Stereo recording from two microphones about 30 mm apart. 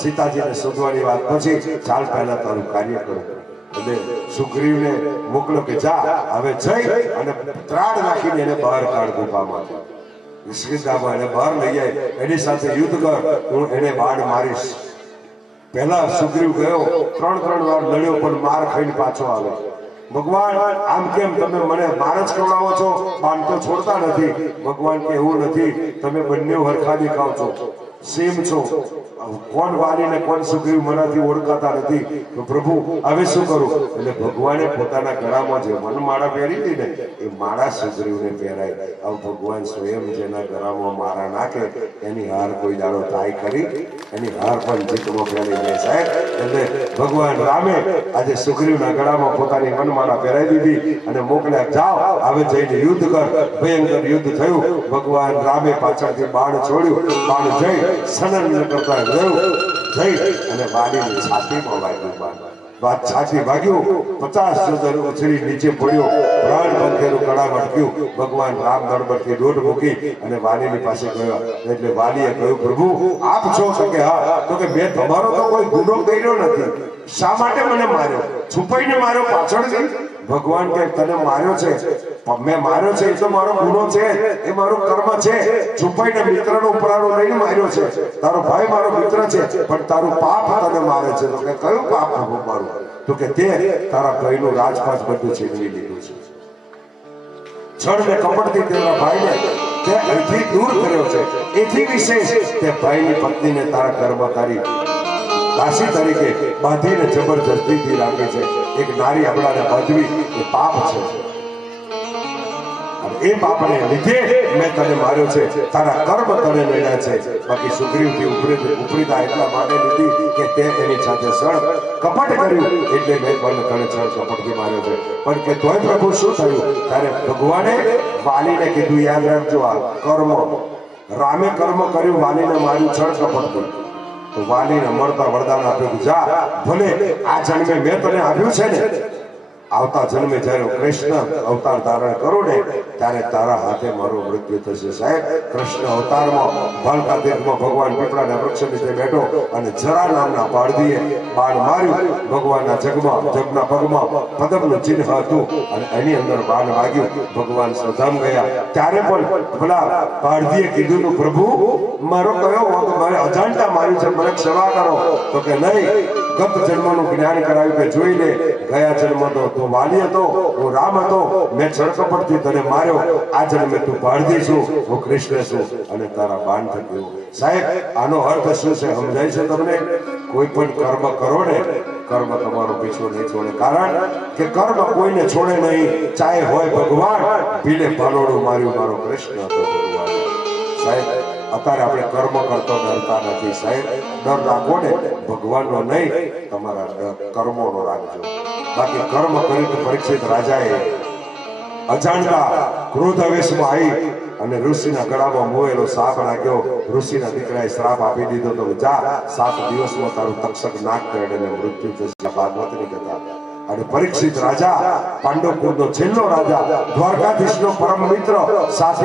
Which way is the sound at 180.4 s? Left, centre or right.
Centre.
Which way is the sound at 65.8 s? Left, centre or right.
Centre.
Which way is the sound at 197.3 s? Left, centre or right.
Centre.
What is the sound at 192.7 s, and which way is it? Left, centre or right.
A man's voice, right.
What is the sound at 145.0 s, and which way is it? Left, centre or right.
A man's voice, centre.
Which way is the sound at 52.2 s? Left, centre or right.
Right.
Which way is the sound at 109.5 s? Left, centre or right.
Right.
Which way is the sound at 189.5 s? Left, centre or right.
Right.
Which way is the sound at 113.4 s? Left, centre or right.
Centre.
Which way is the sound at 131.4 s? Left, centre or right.
Centre.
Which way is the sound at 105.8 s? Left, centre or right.
Centre.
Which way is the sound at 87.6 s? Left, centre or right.
Centre.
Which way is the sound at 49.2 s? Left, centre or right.
Centre.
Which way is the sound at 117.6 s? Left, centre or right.
Right.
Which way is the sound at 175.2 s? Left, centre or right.
Centre.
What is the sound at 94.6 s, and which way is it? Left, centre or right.
A man's voice, centre.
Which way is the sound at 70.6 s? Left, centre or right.
Centre.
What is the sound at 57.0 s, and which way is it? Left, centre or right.
A man's voice, centre.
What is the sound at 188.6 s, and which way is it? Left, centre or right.
A man's voice, centre.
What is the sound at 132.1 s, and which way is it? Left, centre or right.
A man's voice, centre.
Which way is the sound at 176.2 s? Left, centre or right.
Right.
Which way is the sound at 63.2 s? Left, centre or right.
Centre.